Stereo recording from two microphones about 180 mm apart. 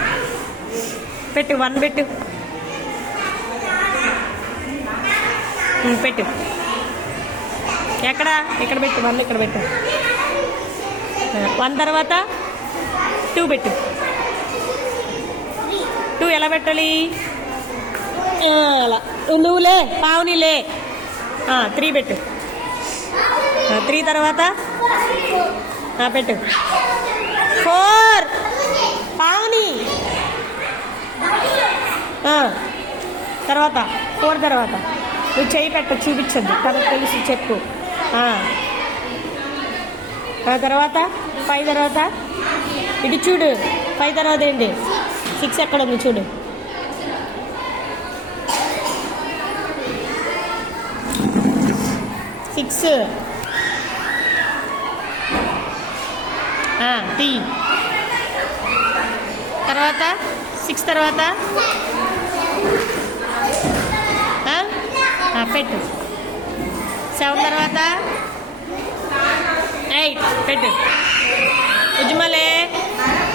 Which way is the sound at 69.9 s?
5° right (ahead or behind).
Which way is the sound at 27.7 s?
Centre (ahead or behind).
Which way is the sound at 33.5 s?
15° left (ahead or behind).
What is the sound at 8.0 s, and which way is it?
Speech, centre (ahead or behind).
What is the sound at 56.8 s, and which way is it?
A woman's voice, 5° left (ahead or behind).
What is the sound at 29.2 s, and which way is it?
A child's voice, 10° left (ahead or behind).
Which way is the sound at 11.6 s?
5° right (ahead or behind).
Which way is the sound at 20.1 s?
5° right (ahead or behind).